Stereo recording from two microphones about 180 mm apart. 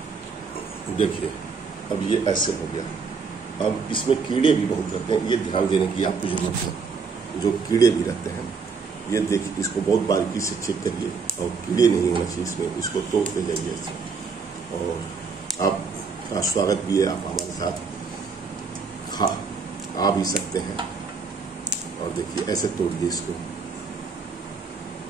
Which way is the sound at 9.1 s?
15° left (ahead or behind).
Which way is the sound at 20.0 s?
20° left (ahead or behind).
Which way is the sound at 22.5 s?
20° left (ahead or behind).